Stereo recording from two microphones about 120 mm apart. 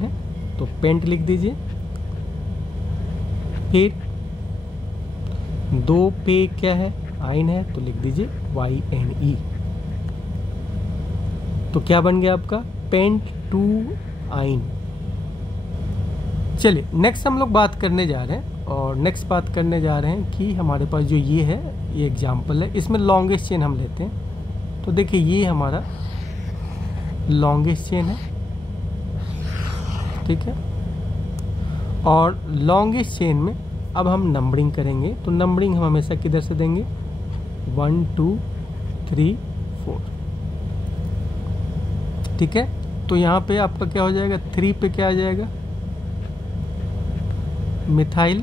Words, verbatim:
तो पेंट लिख दीजिए। फिर दो पे क्या है, आइन है, तो लिख दीजिए वाई एन ई। तो क्या बन गया आपका पेंट टू आइन। चलिए नेक्स्ट हम लोग बात करने जा रहे हैं, और नेक्स्ट बात करने जा रहे हैं कि हमारे पास जो ये है, ये एग्जाम्पल है, इसमें लॉन्गेस्ट चेन हम लेते हैं। तो देखिए ये हमारा लॉन्गेस्ट चेन है, ठीक है। और लॉन्गेस्ट चेन में अब हम नंबरिंग करेंगे। तो नंबरिंग हम हमेशा किधर से देंगे, वन टू थ्री फोर, ठीक है। तो यहाँ पे आपका क्या हो जाएगा, थ्री पे क्या आ जाएगा, मिथाइल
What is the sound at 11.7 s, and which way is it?
Speech, 45° left (ahead or behind).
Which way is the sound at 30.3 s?
40° left (ahead or behind).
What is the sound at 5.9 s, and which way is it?
Speech, 45° left (ahead or behind).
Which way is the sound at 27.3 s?
35° left (ahead or behind).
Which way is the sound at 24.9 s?
40° left (ahead or behind).